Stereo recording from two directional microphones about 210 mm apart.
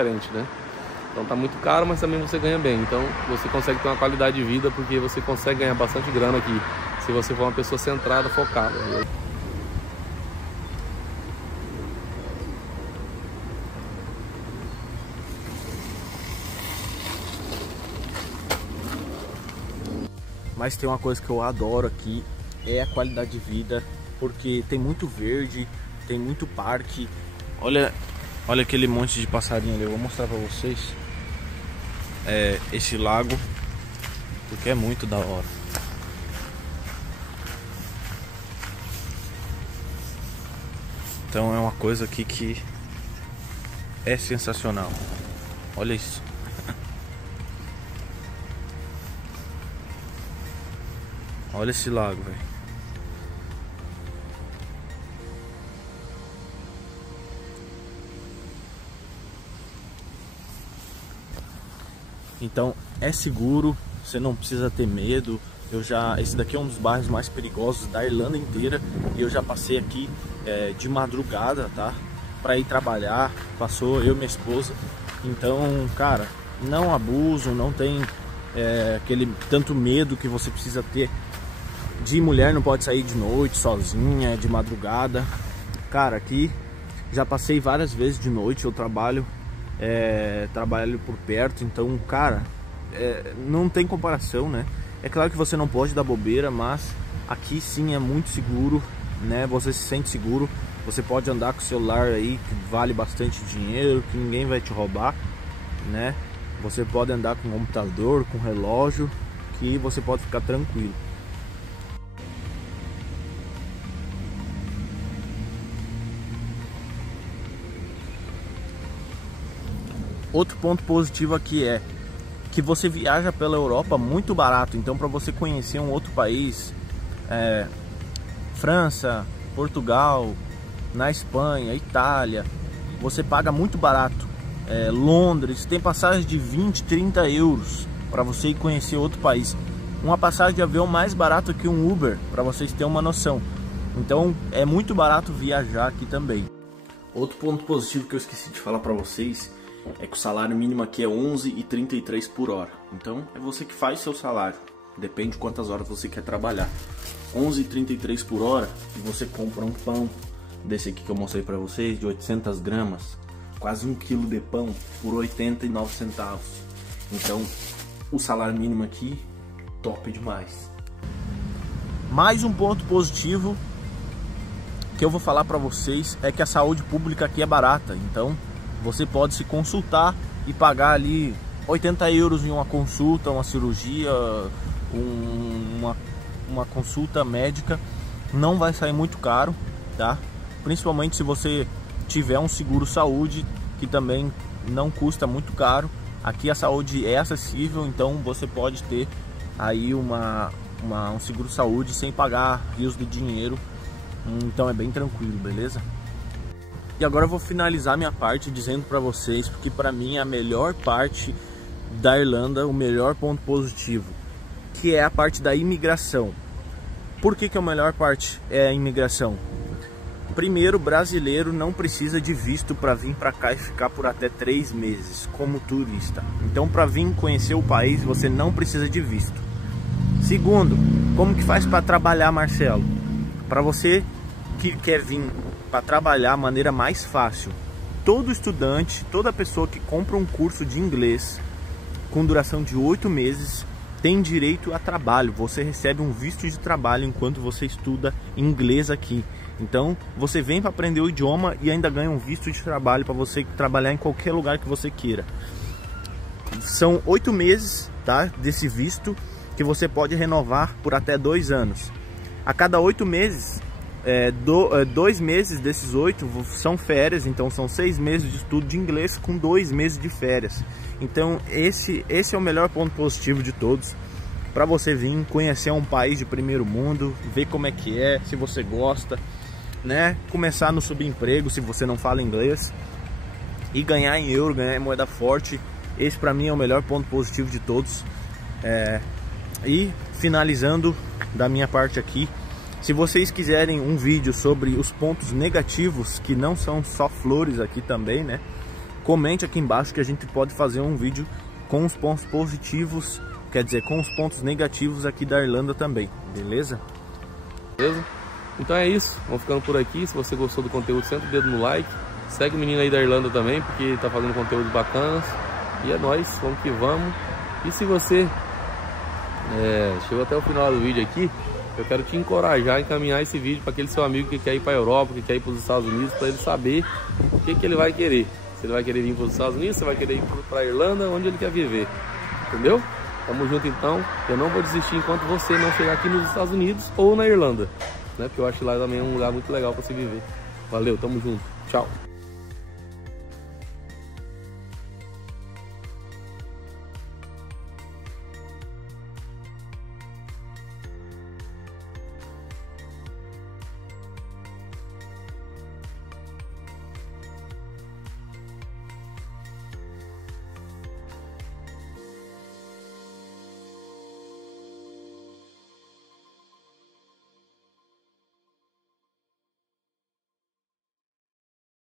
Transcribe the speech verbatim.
diferente, né? Então tá muito caro, mas também você ganha bem. Então você consegue ter uma qualidade de vida, porque você consegue ganhar bastante grana aqui, se você for uma pessoa centrada, focada. Mas tem uma coisa que eu adoro aqui, é a qualidade de vida, porque tem muito verde, tem muito parque. Olha, olha aquele monte de passarinho ali, eu vou mostrar pra vocês. É, esse lago, porque é muito da hora. Então é uma coisa aqui que é sensacional. Olha isso. Olha esse lago, velho. Então é seguro, você não precisa ter medo. Eu já, esse daqui é um dos bairros mais perigosos da Irlanda inteira, e eu já passei aqui é, de madrugada, tá? Para ir trabalhar, passou eu e minha esposa. Então, cara, não abuso, não tem é, aquele tanto medo que você precisa ter de mulher, não pode sair de noite sozinha, de madrugada. Cara, aqui já passei várias vezes de noite, eu trabalho É, trabalho por perto, então, cara, é, não tem comparação, né? É claro que você não pode dar bobeira, mas aqui sim é muito seguro, né? Você se sente seguro, você pode andar com o celular aí, que vale bastante dinheiro, que ninguém vai te roubar, né? Você pode andar com computador, com relógio, que você pode ficar tranquilo. Outro ponto positivo aqui é que você viaja pela Europa muito barato. Então, para você conhecer um outro país, é, França, Portugal, na Espanha, Itália, você paga muito barato. é, Londres, tem passagem de vinte, trinta euros para você ir conhecer outro país. Uma passagem de avião mais barato que um Uber, para vocês terem uma noção. Então é muito barato viajar aqui também. Outro ponto positivo que eu esqueci de falar para vocês é que o salário mínimo aqui é onze reais e trinta e três centavos por hora. Então é você que faz seu salário, depende de quantas horas você quer trabalhar. onze reais e trinta e três centavos por hora e você compra um pão desse aqui que eu mostrei para vocês, de oitocentas gramas, quase um quilo de pão, por oitenta e nove centavos. Então o salário mínimo aqui, top demais. Mais um ponto positivo que eu vou falar para vocês é que a saúde pública aqui é barata. Então você pode se consultar e pagar ali oitenta euros em uma consulta, uma cirurgia, um, uma uma consulta médica, não vai sair muito caro, tá? Principalmente se você tiver um seguro saúde, que também não custa muito caro. Aqui a saúde é acessível, então você pode ter aí uma, uma, um seguro saúde sem pagar rios de dinheiro, então é bem tranquilo, beleza? E agora eu vou finalizar minha parte dizendo para vocês, porque para mim é a melhor parte da Irlanda, o melhor ponto positivo, que é a parte da imigração. Por que que a melhor parte é a imigração? Primeiro, brasileiro não precisa de visto para vir para cá e ficar por até três meses como turista. Então, para vir conhecer o país, você não precisa de visto. Segundo, como que faz para trabalhar, Marcelo? Para você que quer vir para trabalhar, a maneira mais fácil. Todo estudante, toda pessoa que compra um curso de inglês com duração de oito meses tem direito a trabalho. Você recebe um visto de trabalho enquanto você estuda inglês aqui. Então você vem para aprender o idioma e ainda ganha um visto de trabalho para você trabalhar em qualquer lugar que você queira. São oito meses, tá, desse visto, que você pode renovar por até dois anos. A cada oito meses, é, do, é, dois meses desses oito são férias, então são seis meses de estudo de inglês com dois meses de férias. Então esse, esse é o melhor ponto positivo de todos, para você vir conhecer um país de primeiro mundo, ver como é que é, se você gosta, né? Começar no subemprego se você não fala inglês e ganhar em euro, ganhar em moeda forte. Esse para mim é o melhor ponto positivo de todos. É... E finalizando da minha parte aqui, se vocês quiserem um vídeo sobre os pontos negativos, que não são só flores aqui também, né? Comente aqui embaixo que a gente pode fazer um vídeo com os pontos positivos, quer dizer, com os pontos negativos aqui da Irlanda também, beleza? Beleza? Então é isso, vamos ficando por aqui. Se você gostou do conteúdo, senta o dedo no like. Segue o menino aí da Irlanda também, porque tá fazendo conteúdo bacanas. E é nóis, vamos que vamos. E se você é, chegou até o final do vídeo aqui, eu quero te encorajar a encaminhar esse vídeo para aquele seu amigo que quer ir para a Europa, que quer ir para os Estados Unidos, para ele saber o que, que ele vai querer. Se ele vai querer vir para os Estados Unidos, se vai querer ir para a Irlanda, onde ele quer viver. Entendeu? Tamo junto então. Eu não vou desistir enquanto você não chegar aqui nos Estados Unidos ou na Irlanda, né? Porque eu acho que lá também é um lugar muito legal para se viver. Valeu, tamo junto. Tchau.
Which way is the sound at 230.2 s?
10° left (ahead or behind).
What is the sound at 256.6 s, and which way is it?
Speech, 15° left (ahead or behind).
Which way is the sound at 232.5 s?
10° left (ahead or behind).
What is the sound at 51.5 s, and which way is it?
Speech, 10° left (ahead or behind).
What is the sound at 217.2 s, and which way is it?
Speech, 20° left (ahead or behind).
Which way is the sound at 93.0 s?
15° left (ahead or behind).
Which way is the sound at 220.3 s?
20° left (ahead or behind).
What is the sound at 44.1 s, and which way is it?
Speech, 5° left (ahead or behind).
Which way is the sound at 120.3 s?
15° left (ahead or behind).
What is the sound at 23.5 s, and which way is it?
Speech, 25° left (ahead or behind).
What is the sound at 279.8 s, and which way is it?
Speech, 15° left (ahead or behind).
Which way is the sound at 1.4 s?
Centre (ahead or behind).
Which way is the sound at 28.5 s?
5° left (ahead or behind).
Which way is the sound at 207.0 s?
15° left (ahead or behind).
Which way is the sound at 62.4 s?
20° left (ahead or behind).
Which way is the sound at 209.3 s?
20° left (ahead or behind).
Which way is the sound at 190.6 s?
20° left (ahead or behind).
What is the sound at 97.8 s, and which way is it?
Speech, 15° left (ahead or behind).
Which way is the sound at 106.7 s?
15° left (ahead or behind).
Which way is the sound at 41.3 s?
5° left (ahead or behind).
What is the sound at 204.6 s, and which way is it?
Speech, 15° left (ahead or behind).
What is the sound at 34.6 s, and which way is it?
Speech, 5° left (ahead or behind).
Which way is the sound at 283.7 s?
15° left (ahead or behind).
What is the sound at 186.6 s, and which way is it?
Speech, 15° left (ahead or behind).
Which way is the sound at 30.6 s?
25° left (ahead or behind).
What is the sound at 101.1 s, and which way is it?
Speech, 15° left (ahead or behind).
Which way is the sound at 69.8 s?
25° left (ahead or behind).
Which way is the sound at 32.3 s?
5° left (ahead or behind).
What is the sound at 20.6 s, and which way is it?
Speech, 15° left (ahead or behind).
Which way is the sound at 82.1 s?
20° left (ahead or behind).